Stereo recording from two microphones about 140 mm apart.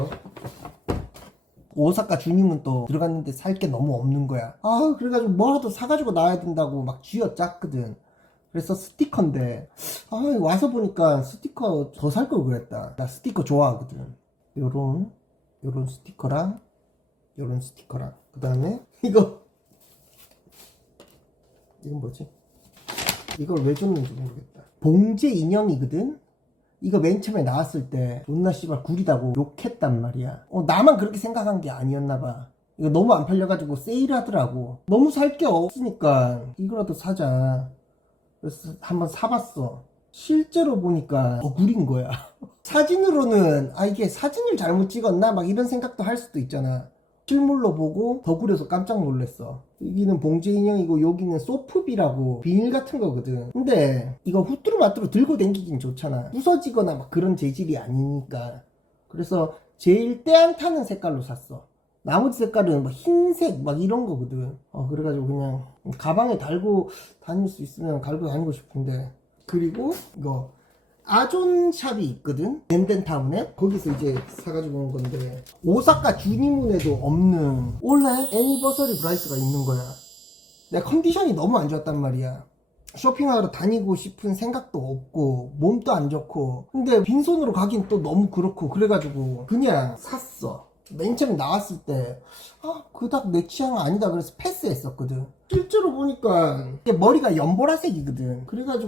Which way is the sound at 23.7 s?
30° left (ahead or behind).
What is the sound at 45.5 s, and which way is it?
Speech, 65° left (ahead or behind).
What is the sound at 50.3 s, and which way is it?
Speech, 65° left (ahead or behind).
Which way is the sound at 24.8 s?
70° left (ahead or behind).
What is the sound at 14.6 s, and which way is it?
Speech, 35° left (ahead or behind).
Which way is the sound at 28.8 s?
35° left (ahead or behind).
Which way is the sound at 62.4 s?
50° left (ahead or behind).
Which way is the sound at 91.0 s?
30° left (ahead or behind).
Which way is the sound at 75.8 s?
65° left (ahead or behind).